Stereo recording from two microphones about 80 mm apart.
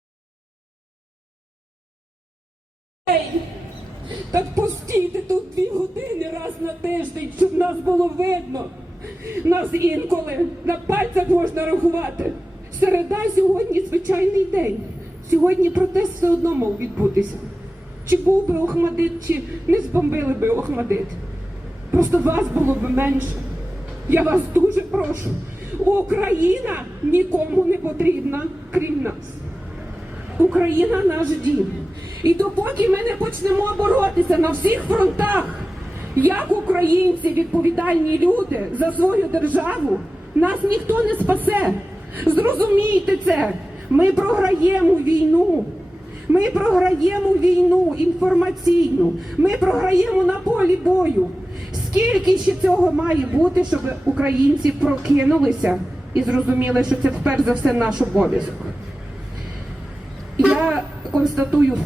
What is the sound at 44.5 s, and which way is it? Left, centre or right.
A woman's voice, right.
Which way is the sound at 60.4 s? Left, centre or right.
Centre.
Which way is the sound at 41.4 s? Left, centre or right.
Right.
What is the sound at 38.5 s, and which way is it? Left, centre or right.
Speech, right.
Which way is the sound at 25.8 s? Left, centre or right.
Right.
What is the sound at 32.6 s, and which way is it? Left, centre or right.
Speech, right.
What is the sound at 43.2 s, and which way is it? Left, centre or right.
A woman's voice, centre.